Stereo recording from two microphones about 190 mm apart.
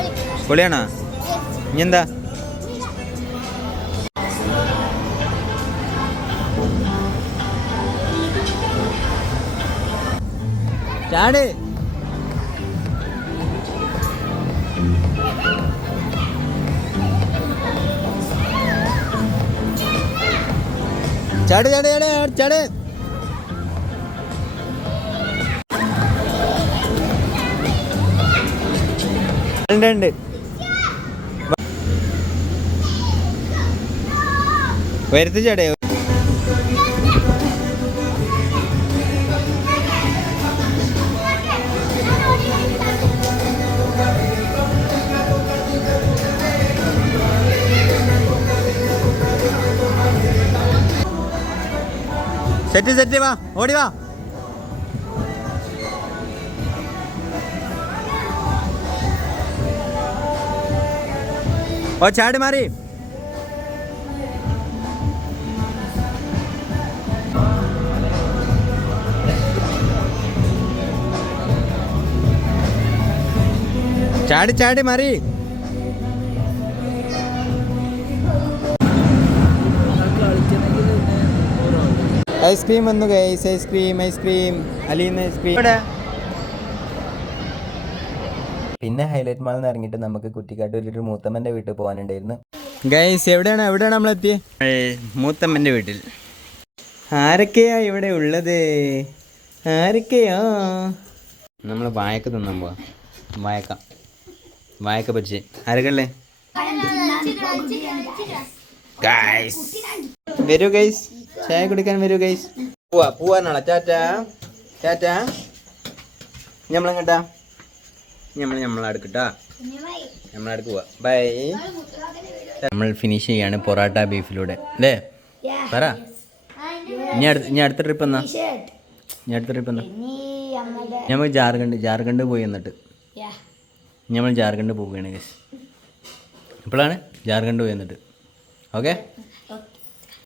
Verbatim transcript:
പൊളിയാണോ? ഇനി എന്താ? ചാട്. ചാട് ചാട് ചാട് ചാട്. ഉണ്ട് ഉണ്ട്. വരുത്തി ചാടേ. സെറ്റ് സെറ്റ് വാ, ഓടി വാ. ഓ ചാടി മാറി. ചാടി ചാടി മാറി. ഐസ്ക്രീം വന്നു ഗൈസ്. Ice cream ice cream അലീന്ന് ice cream. പിന്നെ ഹൈലൈറ്റ് മാളിൽ നിന്ന് ഇറങ്ങിയിട്ട് നമുക്ക് കുറ്റിക്കാട്ടൂർ ഒരു മൂത്തമ്മൻ്റെ വീട്ടിൽ പോകാനുണ്ടായിരുന്നു ഗൈസ്. എവിടെയാണ് എവിടെയാണ് നമ്മളെത്തിയത്? മൂത്തമ്മൻ്റെ വീട്ടിൽ. ആരൊക്കെയാ ഇവിടെ ഉള്ളത്? ആരൊക്കെയാ? നമ്മൾ വായക്ക തിന്നാൻ പോവാ. വായക്ക വായക്ക പറിച്ച്. ആരൊക്കെയല്ലേ ഗൈസ്? വരൂ ഗൈസ്, ചായ കുടിക്കാൻ വരൂ ഗൈസ്. പോവാ പോവാനാളാ. ടാറ്റാ ടാറ്റാ. ഞമ്മളെങ്ങട്ടാ? നമ്മൾ നമ്മളടുക്കട്ടാ. നമ്മളടുക്ക് പോവാ. ബൈ. നമ്മൾ ഫിനിഷ് ചെയ്യാണ് പൊറാട്ട ബീഫിലൂടെ അല്ലേ? പറ. ഇനി അടുത്ത ഇനി അടുത്ത ട്രിപ്പ് എന്നാ? ഇനി അടുത്ത ട്രിപ്പ് എന്നാ? നമ്മൾ ജാർഖണ്ഡ് ജാർഖണ്ഡ് പോയി എന്നിട്ട് നമ്മൾ ജാർഖണ്ഡ് പോവുകയാണ് ഗൈസ്. എപ്പോഴാണ് ജാർഖണ്ഡ് പോയി എന്നിട്ട്? ഓക്കെ.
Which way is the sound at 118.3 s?
10° left (ahead or behind).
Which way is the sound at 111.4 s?
10° right (ahead or behind).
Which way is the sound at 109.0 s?
15° left (ahead or behind).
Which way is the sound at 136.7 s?
5° left (ahead or behind).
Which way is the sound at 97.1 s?
10° left (ahead or behind).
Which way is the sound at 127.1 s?
10° left (ahead or behind).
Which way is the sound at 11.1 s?
25° left (ahead or behind).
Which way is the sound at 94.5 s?
5° left (ahead or behind).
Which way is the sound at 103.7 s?
Centre (ahead or behind).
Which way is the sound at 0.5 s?
10° left (ahead or behind).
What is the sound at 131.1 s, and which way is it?
Speech, 10° left (ahead or behind).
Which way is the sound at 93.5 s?
20° left (ahead or behind).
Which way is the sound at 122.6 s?
5° left (ahead or behind).